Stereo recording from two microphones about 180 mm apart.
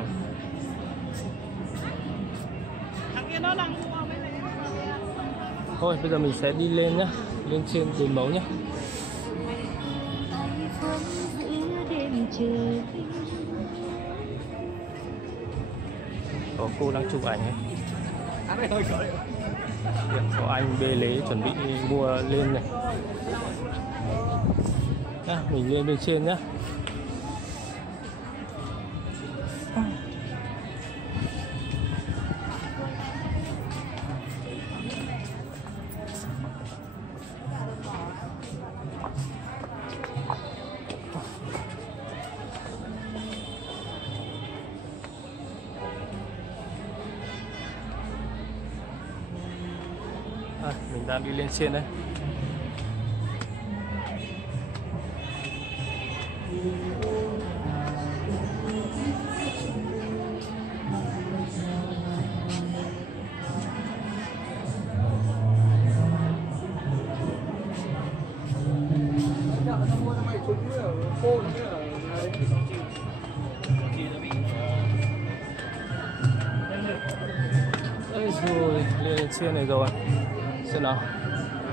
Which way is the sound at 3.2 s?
40° right (ahead or behind).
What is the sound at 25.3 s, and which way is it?
Speech, 25° right (ahead or behind).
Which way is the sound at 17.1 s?
15° right (ahead or behind).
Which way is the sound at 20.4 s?
15° right (ahead or behind).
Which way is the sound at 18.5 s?
45° right (ahead or behind).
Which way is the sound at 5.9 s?
15° right (ahead or behind).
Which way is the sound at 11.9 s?
40° right (ahead or behind).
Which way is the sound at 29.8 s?
20° right (ahead or behind).